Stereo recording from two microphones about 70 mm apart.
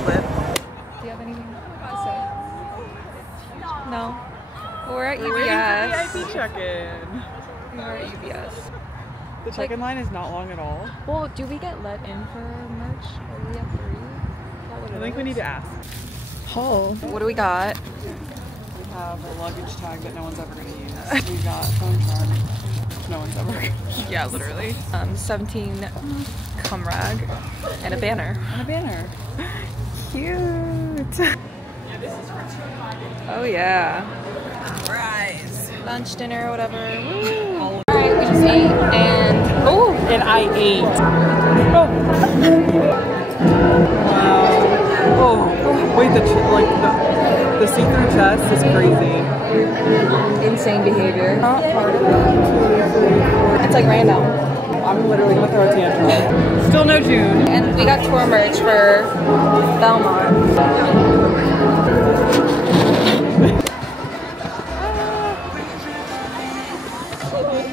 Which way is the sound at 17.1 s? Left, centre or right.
Centre.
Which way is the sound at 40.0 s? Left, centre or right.
Centre.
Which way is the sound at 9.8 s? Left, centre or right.
Centre.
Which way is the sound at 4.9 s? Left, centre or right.
Centre.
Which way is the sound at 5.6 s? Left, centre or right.
Centre.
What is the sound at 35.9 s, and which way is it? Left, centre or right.
Speech, centre.